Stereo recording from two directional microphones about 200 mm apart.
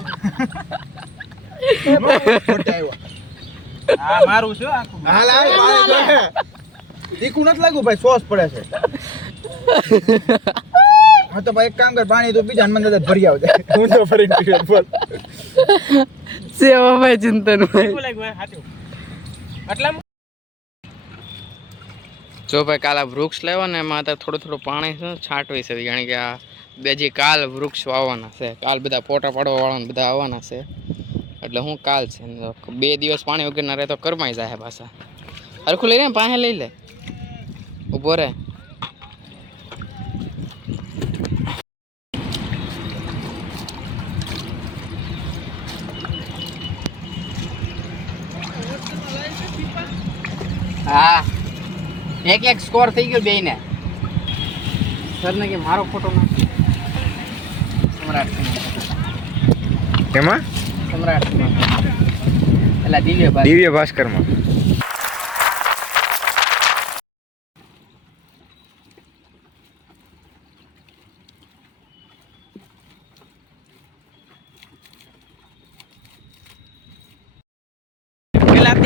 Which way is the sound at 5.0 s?
55° right (ahead or behind).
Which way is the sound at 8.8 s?
15° right (ahead or behind).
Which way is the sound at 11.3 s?
55° right (ahead or behind).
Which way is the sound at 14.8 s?
25° right (ahead or behind).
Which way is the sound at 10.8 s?
20° left (ahead or behind).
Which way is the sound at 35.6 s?
30° right (ahead or behind).